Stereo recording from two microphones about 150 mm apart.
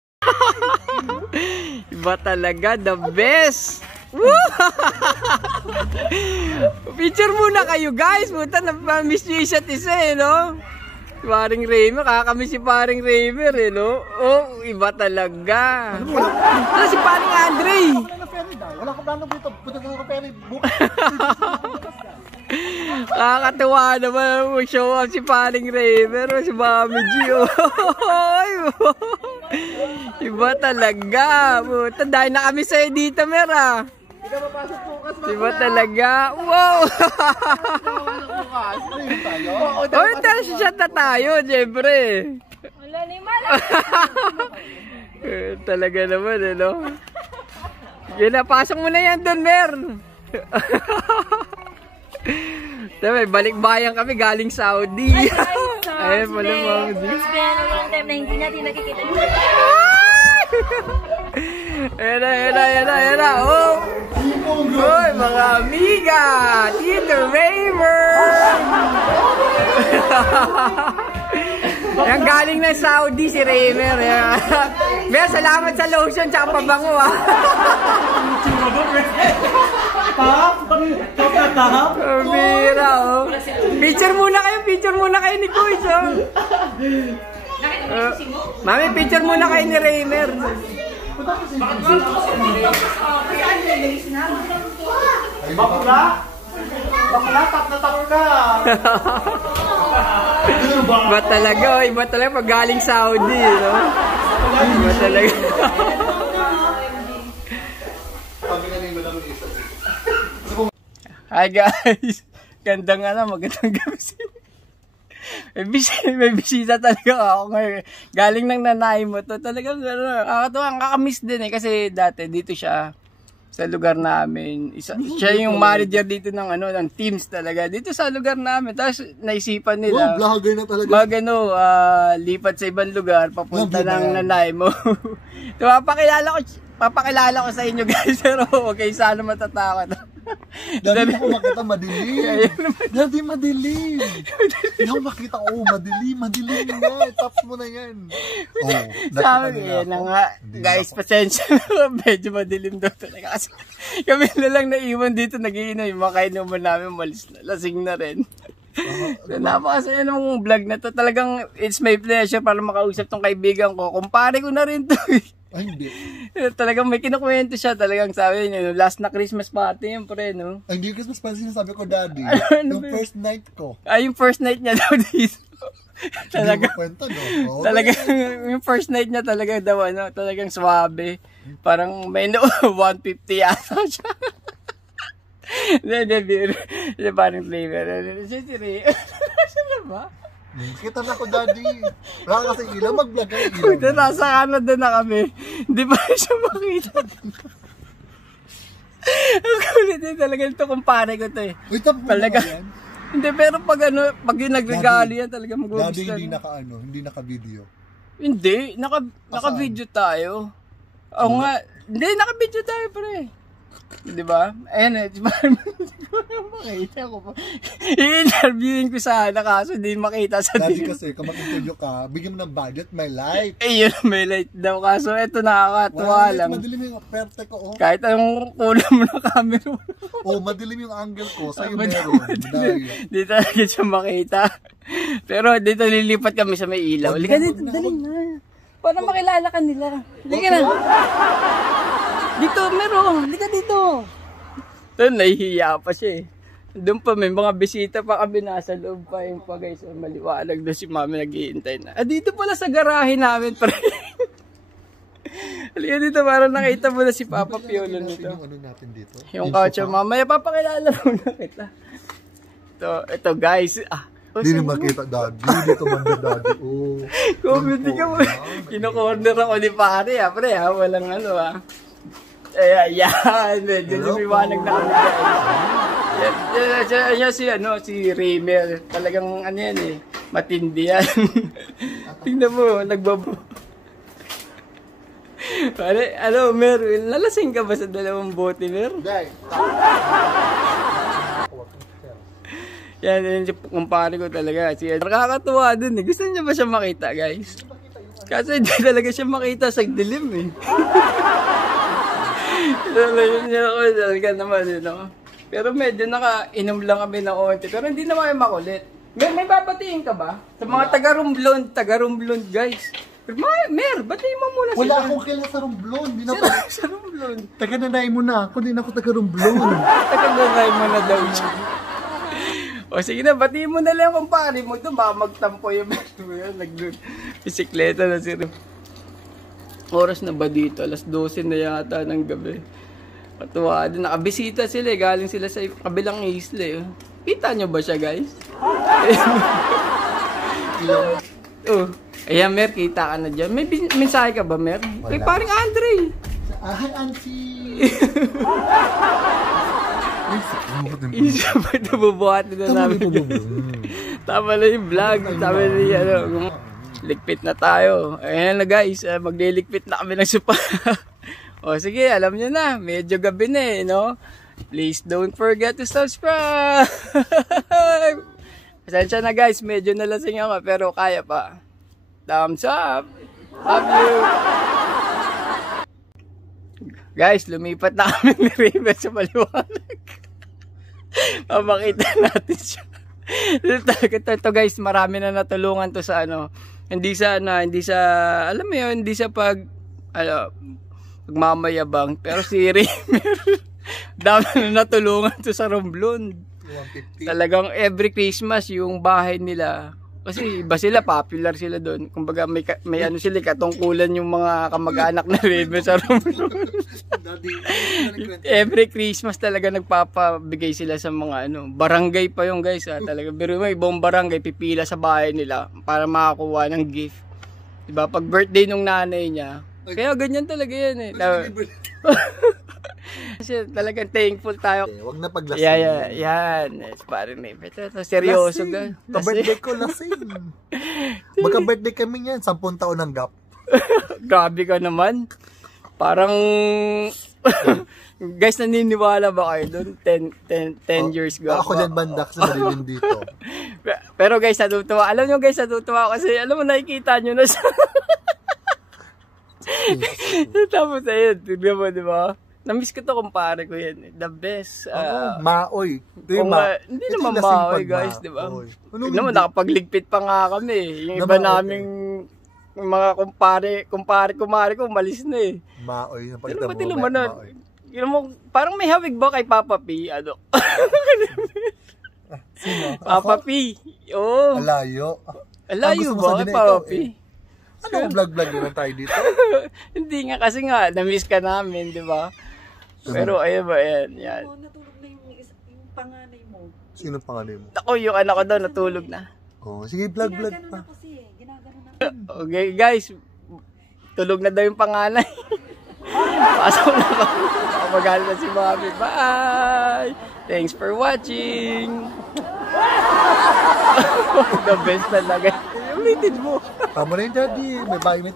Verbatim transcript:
Iba talaga, the best. Picture muna kayo guys. Puta, napamiss nyo isa't isa eh, no? Paring Raymer, kakamiss si paring Raymer eh, no? Oh, iba talaga. Ito si paring Andre. Wala ka plano dito. Punta ka sa ferry. Kakatuwa naman mag-show up si paring Raymer. Si Mami G. Iba talaga. Puta, dahil na kami sa'yo dito, Mera. Iba talaga. Wow! Oh, intershot na tayo, siyempre. Wala ni Mala. Talaga naman, eh, no? Sige na, pasok mo na yan doon, Mer. May balik-bayan kami galing Saudi. Ay, pala Mami G. Kaya naman time na hindi natin nakikita nyo. Ayan na, ayan na, ayan na, ayan na. Oh! Hoy, mga amiga! Tito Raymer! Yan, galing na Saudi si Raymer. Mer, salamat sa lotion tsaka pabango, ah. Mira, oh. Picture muna kayo, picture muna kayo ni Kuis, oh. Uh, Mami, picture muna kayo ni Raymer. Bakla? Bakla, tap na tap ka. Iba talaga, iba talaga pag galing Saudi, no? Iba talaga. Hi guys. Gandang ano, magandang gabi. May bisita, may bisita talaga ako ngayon. Galing nang nanay mo to. Talagang kakatuwa, kakamiss din eh. Kasi dati dito siya sa lugar namin. Isa, siya yung manager dito ng ano, ng teams talaga. Dito sa lugar namin. Tapos naisipan nila. Oh, vlogger na talaga. Mag ano, uh, lipat sa ibang lugar. Papunta ng nanay mo. So, papakilala ko, papakilala ko sa inyo guys. Pero okay, sana matatakot. Dahil ko makita madilim. Dahil madilim. Hindi ako makita, oh, madilim, madilim nga. Taps mo na yan. Oh, sabi ko na nga, guys, pasensya. Medyo madilim daw talaga. Kasi kami na lang naiwan dito, nag-iinom. Yung mga kainuman namin, malis na. Lasing na rin. So, napakasaya ng vlog na to. Talagang, it's my pleasure para makausap tong kaibigan ko. Kumpare ko na rin to. Ay, hindi. Talagang may kinukwento siya. Talagang sabi niya, last na Christmas party yun, pre, no? Ay, hindi Christmas party, sinasabi ko, daddy. Yung first night ko. Ay, yung first night niya daw dito. Talagang, kwento, no? Okay. Talagang, yung first night niya talaga daw, ano, talagang swabe. Parang may no, one fifty yata siya. Hindi, hindi, parang flavor. Siya si Ray. Saan ba? Kita na ko, daddy. Wala kasi ilaw, mag-vlog ka ilaw. Kung nasa Canada na kami, hindi pa siya makita. Ang kulit eh, talaga ito, kumpare ko ito eh. Uy, tapo mo yan? Hindi, pero pag ano, pag yung nagregalo yan, talaga mag-gusto. Daddy, hindi naka ano, hindi naka-video. Hindi, naka-video tayo. Oo nga, hindi, naka-video tayo, pre. Diba? Ayan eh, makita ko po. I-interviewin ko sana kaso hindi makita sa Daddy din. Kasi kung mag-interview ka, bigyan mo ng budget, may light. Eh yun, may light daw. Kaso ito nakakatuwa lang. Madilim yung aperte ko. Oh. Kahit anong kulang mo ng camera. Oh, madilim yung angle ko. Sa'yo meron. Di talaga siya makita. Pero dito lilipat kami sa may ilaw. Halika dito, dali na. Para makilala ka nila. Halika na. Dito, meron. Halika dito. Ito, nahihiya pa siya eh. Doon pa, may mga bisita pa kami nasa loob pa yung pa guys. Maliwanag doon si mami nag-iintay na. Ah, dito pala sa garahe namin, pre. Halika dito para nakita mo na si Papa Piolo nito. Yung ano natin dito? Yung couch. Mamaya papakilala mo na kita. Ito, ito guys. Ah, hindi oh, makita daddy. Dito man na daddy. Oh. Comment ka mo. Kino-corner ako ni pare ha. Pre ha. Walang ano ha. Eh, yan. Medyo lumiwanag na kami. Yan, yan, yan, yan si, ano, si Raymer. Talagang ano yan eh. Matindi yan. Tingnan mo. Nagbabo. Pare, ano, Mer, lalasing ka ba sa dalawang bote, Mer? Yan, yan yung kumpare ko talaga. Si, nakakatuwa dun eh. Gusto niya ba siya makita, guys? Kasi hindi talaga siya makita sa dilim eh. Lalayon niya ako, talaga naman yun ako. Pero medyo naka-inom lang kami ng onte. Pero hindi naman kayo makulit. May, may babatiin ka ba? Sa mga taga-Romblon, taga-Romblon, guys. Pero Mer, batiin mo muna sila. Wala akong kailan sa Romblon. Sa Romblon. Taga-nanay mo na ako, din ako taga-Romblon. Taga-nanay mo na daw siya. O sige na, batiin mo na lang kung pari mo doon. Baka magtampo yung bisikleta na si Rim. Oras na ba dito? alas dose na yata ng gabi. Katuwa din. Nakabisita sila eh. Galing sila sa kabilang isla eh. Kita nyo ba siya guys? Oh. Ayan Mer, kita ka na dyan. May mensahe ka ba Mer? Wala. Kay paring Andre. Hi auntie. Isa pa nabubuhatin na namin. Tama na yung vlog. Tama na yung ano. Likpit na tayo. Ayan na guys, uh, maglilikpit na kami ng supa. O sige, alam nyo na, medyo gabi na eh, no? Please don't forget to subscribe. Pasensya na guys, medyo nalasing ako pero kaya pa. Thumbs up. Love you. Guys, lumipat na kami ni Raven sa maliwanag. Makita natin siya. Ito guys, marami na natulungan to sa ano. Hindi sa ano, hindi sa alam mo yun, hindi sa pag ano, pagmamayabang, pero si Raymer dami na natulungan to sa Romblon. Talagang every Christmas yung bahay nila kasi iba sila, popular sila doon. Kumbaga may may ano sila katungkulan yung mga kamag-anak na Raymer sa Romblon. Every Christmas talaga nagpapabigay sila sa mga ano, barangay pa yung guys ha, talaga. Pero may ibang barangay pipila sa bahay nila para makakuha ng gift. Diba? Pag birthday nung nanay niya, kaya ganyan talaga yan eh. Kasi talagang thankful tayo. Huwag na paglasing. Yeah, yeah, yan. It's parang may better. Seryoso ka. Ka-birthday ko, lasing. Magka-birthday kami yan, sampung taon ng gap. Grabe ka naman. Parang guys, naniniwala ba kayo doon? ten years ago. Ako dyan bandak sa marilin dito. Pero guys, natutuwa. Alam nyo guys, natutuwa kasi alam mo, nakikita nyo na siya. Tapos ayun, tignan mo, di ba? Namiss ko to, kumpare ko yan. The best. Uh, oh, maoy. Di ma hindi naman maoy guys, di ba? Hindi naman, nakapagligpit pa nga kami. Yung iba naming mga kumpare, kumpare, kumare ko, malis na eh. Maoy. Pero pati naman na, parang may hawig ba kay Papa P? Ano? Sino? Papa P. Oo. Alayo. Alayo ba kay Papa P? Ano vlog-vlog naman tayo dito? Hindi nga, kasi nga, na-miss ka namin, di ba? Pero ayun ba, yan, yan. Oo, natulog na yung, yung panganay mo. Sino panganay mo? Ako, yung anak ko daw, natulog na. Oo, oh, sige, vlog-vlog pa. Ginagano na kasi eh, ginagano na. Okay, guys, tulog na daw yung panganay. Pasok na ako. Magalit na si Mami. Bye! Thanks for watching! The best talaga. Ulitin mo. Tama na yung daddy. May bahay.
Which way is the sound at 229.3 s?
35° right (ahead or behind).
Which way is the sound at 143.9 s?
30° right (ahead or behind).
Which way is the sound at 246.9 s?
5° right (ahead or behind).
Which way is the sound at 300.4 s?
5° left (ahead or behind).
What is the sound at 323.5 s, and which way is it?
Speech, 15° right (ahead or behind).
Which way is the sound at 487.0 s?
20° left (ahead or behind).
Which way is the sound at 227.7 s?
Centre (ahead or behind).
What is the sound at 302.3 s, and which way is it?
A man's voice, centre (ahead or behind).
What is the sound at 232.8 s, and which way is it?
Speech, 5° left (ahead or behind).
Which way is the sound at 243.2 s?
20° right (ahead or behind).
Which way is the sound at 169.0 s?
10° left (ahead or behind).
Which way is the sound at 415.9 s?
5° left (ahead or behind).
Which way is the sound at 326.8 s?
Centre (ahead or behind).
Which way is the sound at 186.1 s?
15° right (ahead or behind).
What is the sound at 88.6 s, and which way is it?
A man's voice, 10° left (ahead or behind).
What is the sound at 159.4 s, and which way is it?
Speech, 30° right (ahead or behind).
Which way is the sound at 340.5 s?
Centre (ahead or behind).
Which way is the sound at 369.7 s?
5° right (ahead or behind).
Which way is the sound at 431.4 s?
20° left (ahead or behind).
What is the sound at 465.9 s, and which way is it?
Speech, 15° left (ahead or behind).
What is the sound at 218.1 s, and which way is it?
Speech, 10° left (ahead or behind).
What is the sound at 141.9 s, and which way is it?
Speech, 30° right (ahead or behind).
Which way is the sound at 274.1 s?
Centre (ahead or behind).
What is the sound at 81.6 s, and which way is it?
A man's voice, 10° left (ahead or behind).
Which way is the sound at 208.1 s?
Centre (ahead or behind).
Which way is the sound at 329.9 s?
Centre (ahead or behind).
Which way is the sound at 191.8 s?
45° right (ahead or behind).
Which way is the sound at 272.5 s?
15° right (ahead or behind).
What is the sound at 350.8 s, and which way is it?
Speech, 5° left (ahead or behind).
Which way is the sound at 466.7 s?
5° right (ahead or behind).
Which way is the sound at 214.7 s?
30° right (ahead or behind).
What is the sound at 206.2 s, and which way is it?
Speech, 60° left (ahead or behind).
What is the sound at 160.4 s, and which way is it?
Speech, 5° left (ahead or behind).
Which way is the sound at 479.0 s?
5° right (ahead or behind).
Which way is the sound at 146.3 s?
30° right (ahead or behind).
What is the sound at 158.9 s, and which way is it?
Speech, 20° right (ahead or behind).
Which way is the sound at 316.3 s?
25° right (ahead or behind).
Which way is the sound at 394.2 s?
Centre (ahead or behind).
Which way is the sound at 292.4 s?
5° right (ahead or behind).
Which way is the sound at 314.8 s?
45° left (ahead or behind).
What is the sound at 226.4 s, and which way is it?
A man's voice, 60° left (ahead or behind).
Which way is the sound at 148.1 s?
35° right (ahead or behind).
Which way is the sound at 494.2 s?
5° right (ahead or behind).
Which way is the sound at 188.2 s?
45° right (ahead or behind).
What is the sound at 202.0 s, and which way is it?
A man's voice, 5° left (ahead or behind).